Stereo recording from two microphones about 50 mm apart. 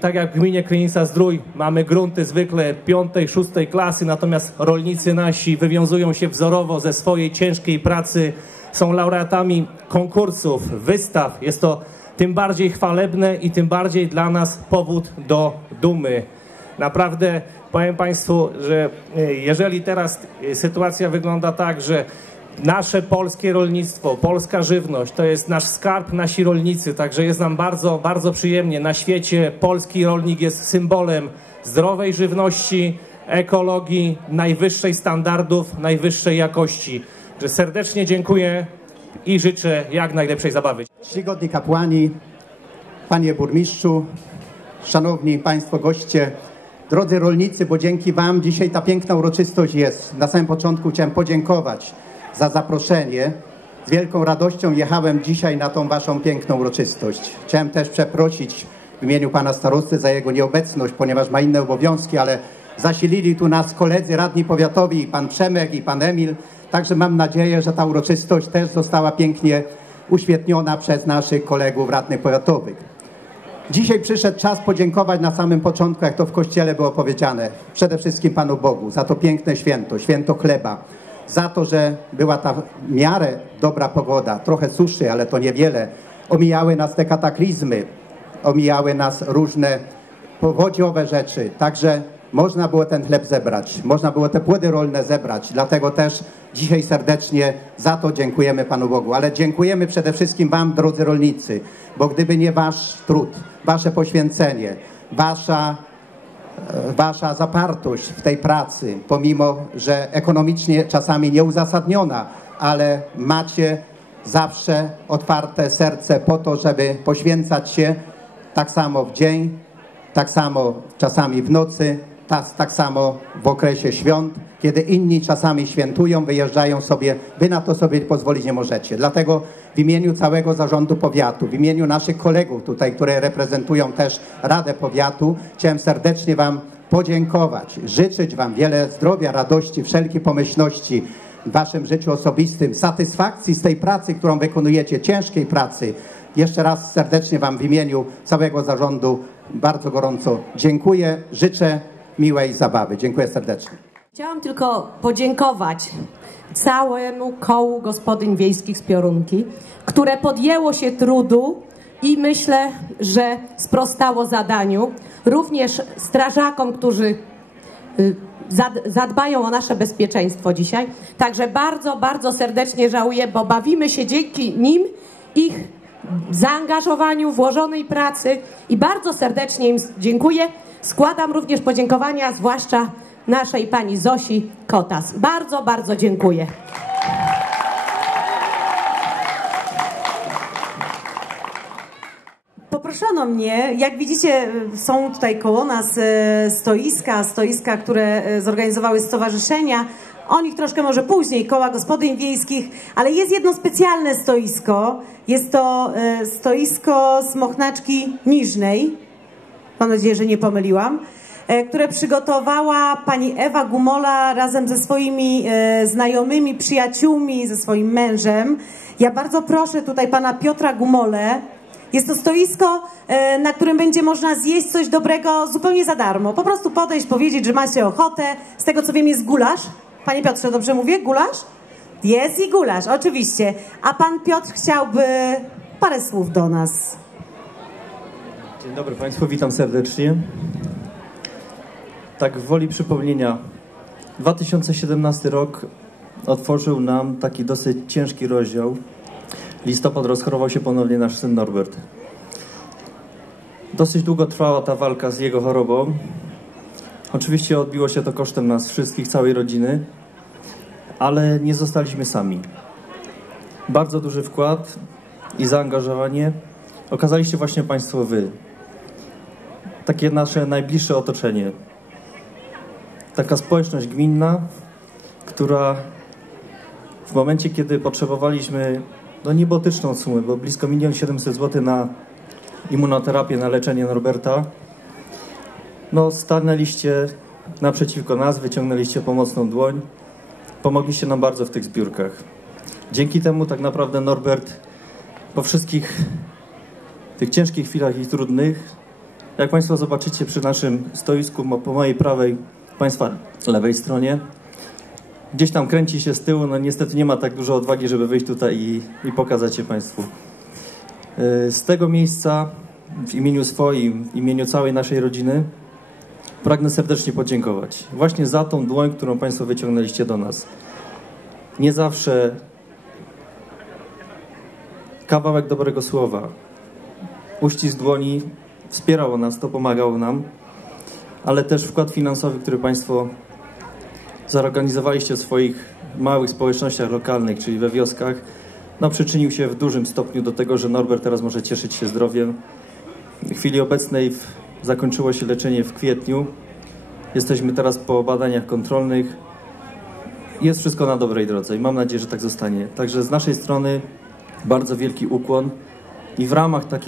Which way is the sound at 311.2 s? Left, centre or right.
Right.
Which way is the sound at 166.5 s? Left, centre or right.
Right.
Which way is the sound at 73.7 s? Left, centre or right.
Right.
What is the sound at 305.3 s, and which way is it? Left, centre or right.
Speech, right.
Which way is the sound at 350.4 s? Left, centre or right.
Right.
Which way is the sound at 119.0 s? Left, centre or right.
Right.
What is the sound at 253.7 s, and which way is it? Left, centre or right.
Speech, right.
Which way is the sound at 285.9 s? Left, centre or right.
Right.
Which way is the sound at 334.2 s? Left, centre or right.
Right.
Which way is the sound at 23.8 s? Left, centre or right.
Right.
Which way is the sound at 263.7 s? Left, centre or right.
Right.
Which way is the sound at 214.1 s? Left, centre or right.
Right.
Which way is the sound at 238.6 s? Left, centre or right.
Right.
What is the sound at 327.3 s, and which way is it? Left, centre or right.
A man's voice, right.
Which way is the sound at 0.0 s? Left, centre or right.
Right.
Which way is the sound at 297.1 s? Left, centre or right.
Right.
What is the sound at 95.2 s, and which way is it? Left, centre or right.
A man's voice, right.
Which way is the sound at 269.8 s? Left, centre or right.
Right.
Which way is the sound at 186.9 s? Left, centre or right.
Left.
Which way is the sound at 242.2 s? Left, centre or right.
Right.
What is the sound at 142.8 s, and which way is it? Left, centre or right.
Speech, right.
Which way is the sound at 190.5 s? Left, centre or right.
Left.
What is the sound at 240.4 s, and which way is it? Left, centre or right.
Music, right.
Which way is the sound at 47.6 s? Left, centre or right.
Right.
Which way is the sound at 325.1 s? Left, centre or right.
Right.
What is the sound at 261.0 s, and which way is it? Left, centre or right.
Speech, right.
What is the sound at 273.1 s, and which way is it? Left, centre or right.
A man's voice, right.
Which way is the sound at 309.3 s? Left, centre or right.
Right.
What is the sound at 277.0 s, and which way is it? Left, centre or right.
A man's voice, right.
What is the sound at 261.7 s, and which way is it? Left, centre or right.
Speech, right.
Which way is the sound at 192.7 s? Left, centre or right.
Right.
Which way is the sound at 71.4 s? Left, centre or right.
Right.